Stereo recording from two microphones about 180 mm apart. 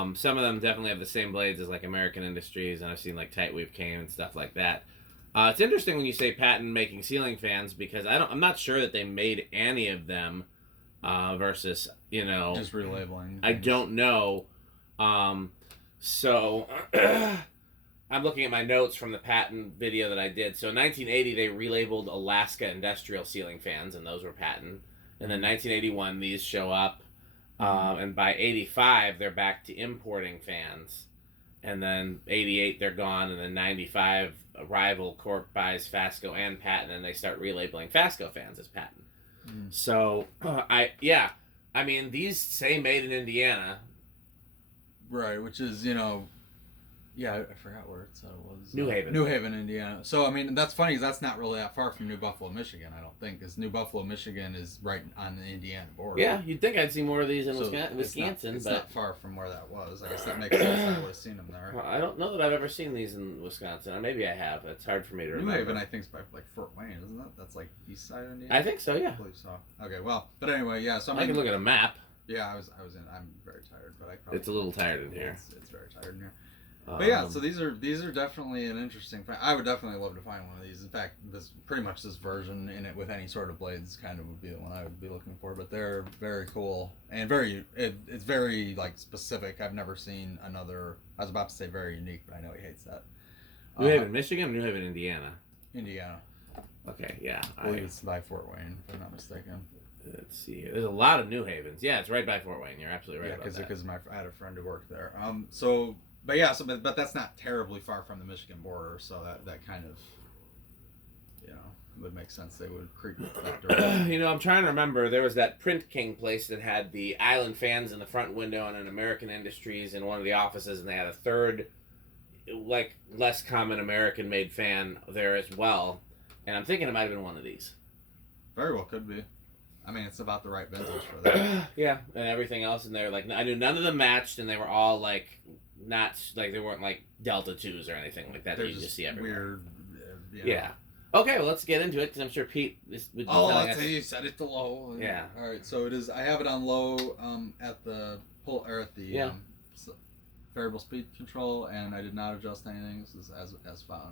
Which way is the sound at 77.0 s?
75° left (ahead or behind).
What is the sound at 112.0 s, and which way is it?
Speech, 75° left (ahead or behind).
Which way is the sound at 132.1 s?
40° right (ahead or behind).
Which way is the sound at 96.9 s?
40° right (ahead or behind).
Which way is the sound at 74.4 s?
45° right (ahead or behind).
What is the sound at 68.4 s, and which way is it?
Speech, 45° right (ahead or behind).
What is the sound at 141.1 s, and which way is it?
Speech, 45° right (ahead or behind).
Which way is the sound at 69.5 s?
85° left.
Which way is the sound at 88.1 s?
65° left (ahead or behind).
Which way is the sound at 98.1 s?
70° left (ahead or behind).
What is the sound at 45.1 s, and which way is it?
Speech, 70° left (ahead or behind).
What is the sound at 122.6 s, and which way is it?
Speech, 50° right (ahead or behind).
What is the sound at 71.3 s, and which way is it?
Speech, 40° right (ahead or behind).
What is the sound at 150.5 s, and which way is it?
Speech, 75° left (ahead or behind).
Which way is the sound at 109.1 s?
75° left (ahead or behind).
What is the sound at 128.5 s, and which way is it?
Speech, 75° left (ahead or behind).